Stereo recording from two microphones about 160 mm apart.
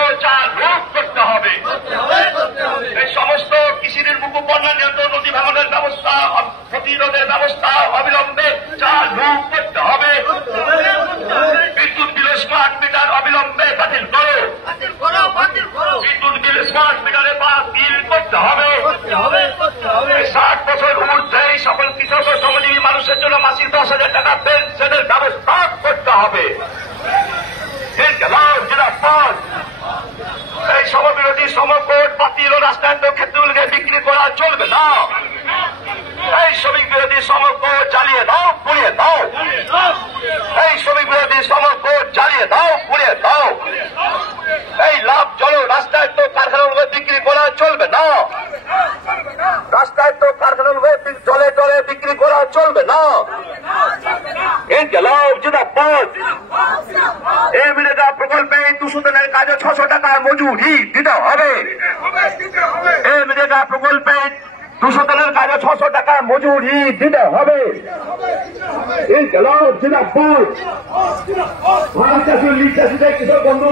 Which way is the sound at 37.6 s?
20° left (ahead or behind).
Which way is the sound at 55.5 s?
15° left (ahead or behind).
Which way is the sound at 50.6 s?
20° left (ahead or behind).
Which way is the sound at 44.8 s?
20° left (ahead or behind).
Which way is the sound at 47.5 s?
10° left (ahead or behind).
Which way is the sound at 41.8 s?
15° left (ahead or behind).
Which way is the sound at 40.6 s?
15° left (ahead or behind).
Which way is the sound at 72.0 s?
60° right (ahead or behind).